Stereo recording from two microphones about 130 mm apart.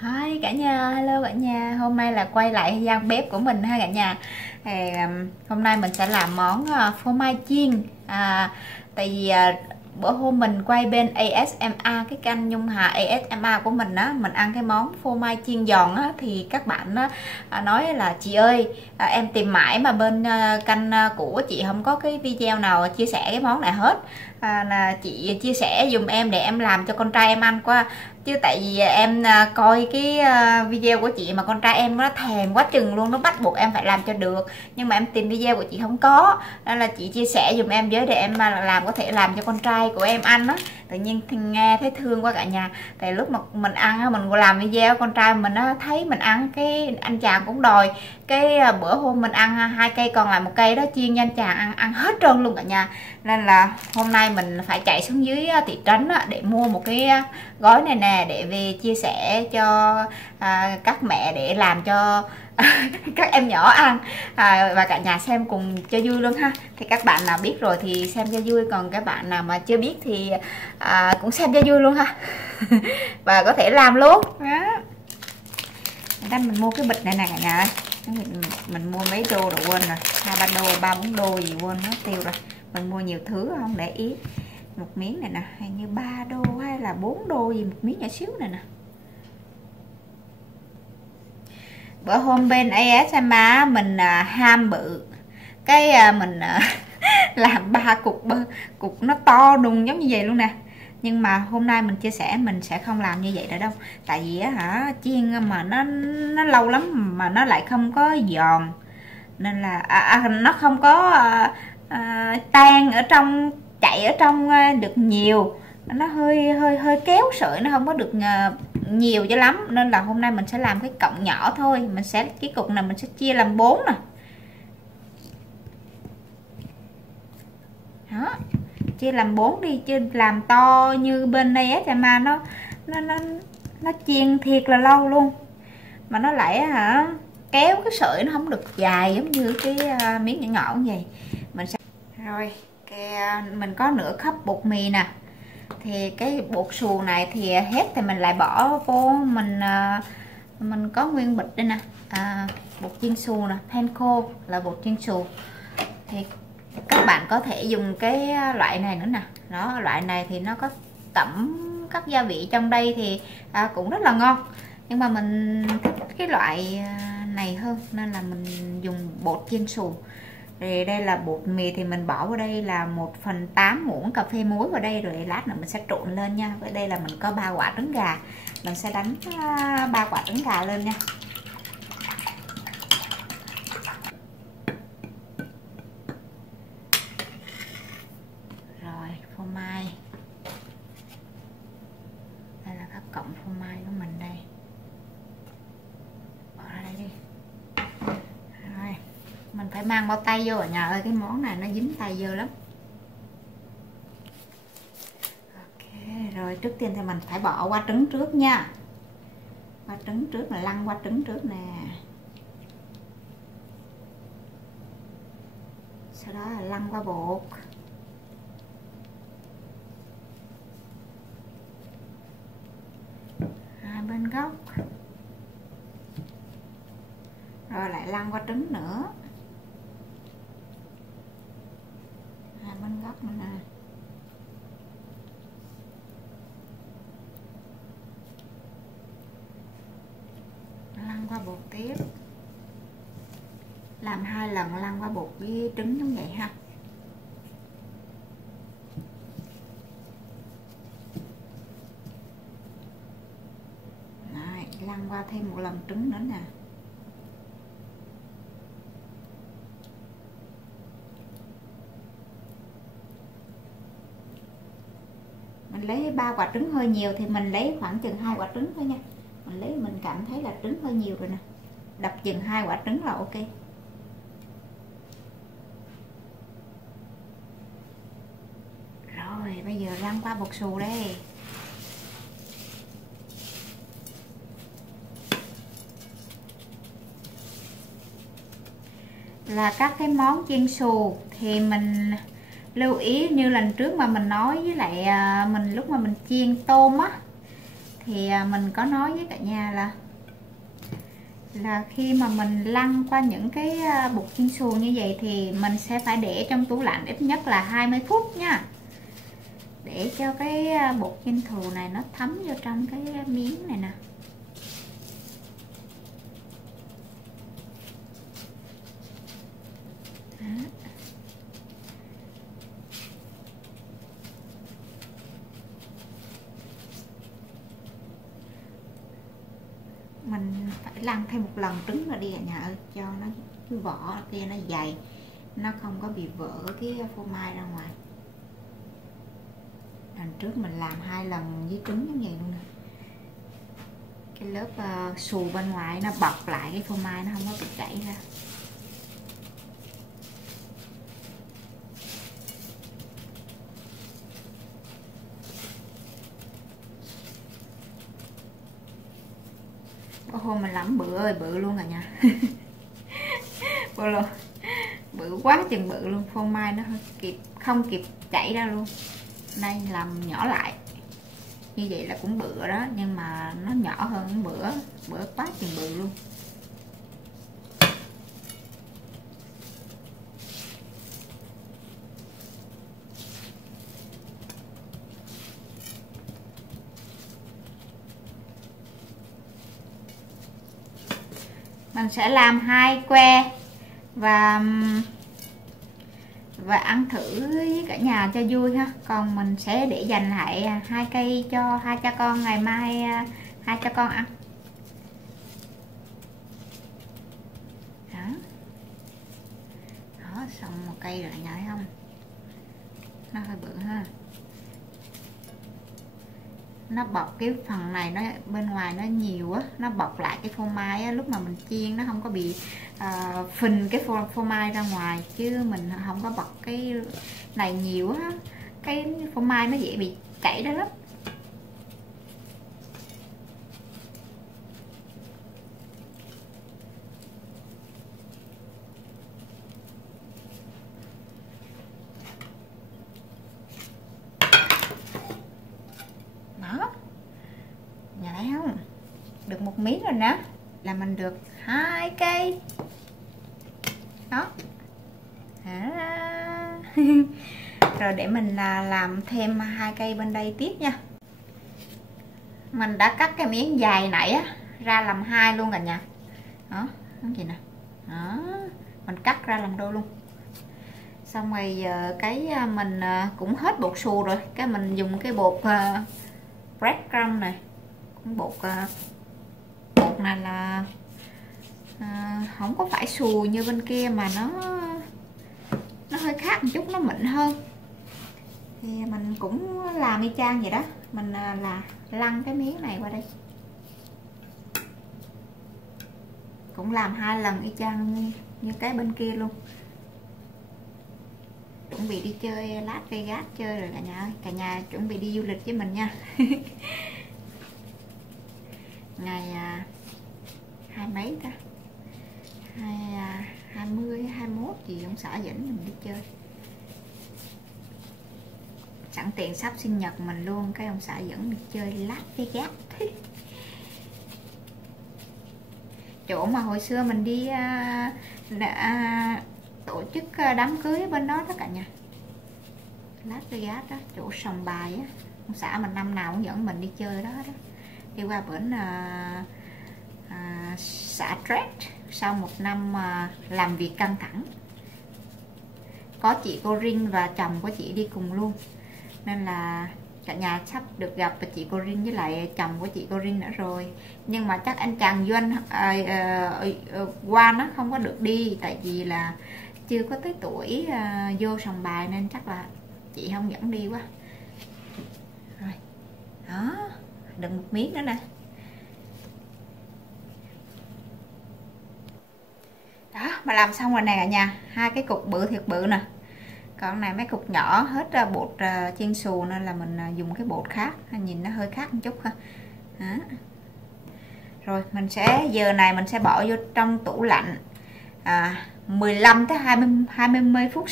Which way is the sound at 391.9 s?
10° right (ahead or behind).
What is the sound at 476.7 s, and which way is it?
A woman's voice, 15° left (ahead or behind).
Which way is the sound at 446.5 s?
10° left (ahead or behind).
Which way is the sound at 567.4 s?
Centre (ahead or behind).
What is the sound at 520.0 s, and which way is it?
Speech, 10° right (ahead or behind).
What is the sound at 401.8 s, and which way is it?
A woman's voice, 10° right (ahead or behind).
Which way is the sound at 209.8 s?
30° left (ahead or behind).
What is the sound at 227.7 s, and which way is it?
A woman's voice, 20° left (ahead or behind).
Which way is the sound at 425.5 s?
10° right (ahead or behind).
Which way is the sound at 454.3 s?
10° left (ahead or behind).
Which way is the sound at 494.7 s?
40° left (ahead or behind).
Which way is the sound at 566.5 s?
Centre (ahead or behind).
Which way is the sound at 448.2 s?
10° left (ahead or behind).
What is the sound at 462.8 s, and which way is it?
Female singing, 10° left (ahead or behind).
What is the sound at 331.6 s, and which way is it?
A woman's voice, 30° left (ahead or behind).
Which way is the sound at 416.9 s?
5° right (ahead or behind).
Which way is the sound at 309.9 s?
10° right (ahead or behind).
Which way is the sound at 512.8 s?
5° right (ahead or behind).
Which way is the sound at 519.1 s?
10° right (ahead or behind).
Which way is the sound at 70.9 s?
5° left (ahead or behind).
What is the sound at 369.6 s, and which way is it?
A woman's voice, 10° right (ahead or behind).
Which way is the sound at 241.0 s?
15° left (ahead or behind).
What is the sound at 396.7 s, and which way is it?
A woman's voice, 10° right (ahead or behind).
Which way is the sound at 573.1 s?
5° left (ahead or behind).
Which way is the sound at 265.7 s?
30° left (ahead or behind).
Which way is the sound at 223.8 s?
15° left (ahead or behind).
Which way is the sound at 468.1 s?
10° left (ahead or behind).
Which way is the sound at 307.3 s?
10° right (ahead or behind).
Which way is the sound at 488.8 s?
25° left (ahead or behind).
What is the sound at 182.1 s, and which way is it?
Bathtub, 35° left (ahead or behind).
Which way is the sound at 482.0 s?
Centre (ahead or behind).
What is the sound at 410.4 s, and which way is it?
A woman's voice, 5° right (ahead or behind).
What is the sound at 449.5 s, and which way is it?
Female singing, 10° left (ahead or behind).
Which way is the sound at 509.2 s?
10° right (ahead or behind).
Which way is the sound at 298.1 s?
10° right (ahead or behind).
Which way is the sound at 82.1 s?
5° left (ahead or behind).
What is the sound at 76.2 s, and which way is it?
Speech, 10° left (ahead or behind).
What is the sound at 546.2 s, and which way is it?
A woman's voice, 10° right (ahead or behind).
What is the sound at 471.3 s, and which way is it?
Female singing, 10° left (ahead or behind).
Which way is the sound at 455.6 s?
5° left (ahead or behind).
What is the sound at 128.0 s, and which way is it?
A woman's voice, centre (ahead or behind).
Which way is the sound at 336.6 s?
30° left (ahead or behind).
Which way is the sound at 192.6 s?
10° left (ahead or behind).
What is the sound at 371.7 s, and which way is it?
A woman's voice, 10° right (ahead or behind).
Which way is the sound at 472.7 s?
5° left (ahead or behind).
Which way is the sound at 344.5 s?
5° left (ahead or behind).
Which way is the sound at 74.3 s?
5° left (ahead or behind).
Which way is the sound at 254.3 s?
25° left (ahead or behind).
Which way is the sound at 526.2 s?
5° right (ahead or behind).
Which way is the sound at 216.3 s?
25° left (ahead or behind).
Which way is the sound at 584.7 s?
5° left (ahead or behind).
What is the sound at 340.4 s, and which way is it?
A woman's voice, 30° left (ahead or behind).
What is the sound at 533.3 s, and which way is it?
Speech, 10° right (ahead or behind).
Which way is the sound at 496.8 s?
20° left (ahead or behind).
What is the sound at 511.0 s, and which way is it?
A woman's voice, 10° right (ahead or behind).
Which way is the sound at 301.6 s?
10° right (ahead or behind).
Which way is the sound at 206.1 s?
10° left (ahead or behind).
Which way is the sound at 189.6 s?
5° left (ahead or behind).